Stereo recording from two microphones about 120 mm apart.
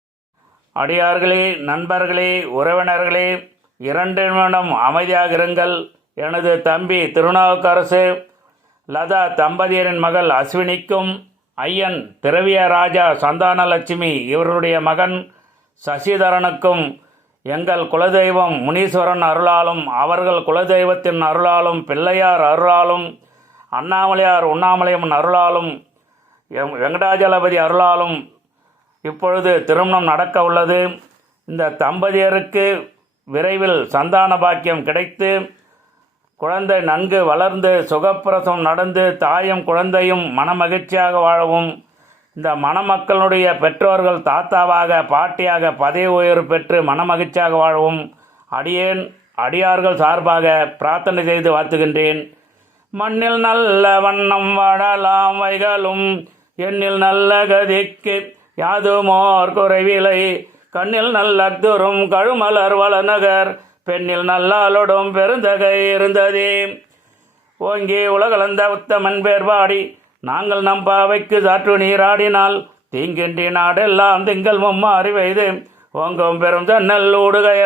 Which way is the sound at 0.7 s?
20° right (ahead or behind).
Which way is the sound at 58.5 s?
20° right (ahead or behind).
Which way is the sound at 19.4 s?
20° right (ahead or behind).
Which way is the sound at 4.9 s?
30° right (ahead or behind).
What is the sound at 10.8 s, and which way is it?
A man's voice, 15° right (ahead or behind).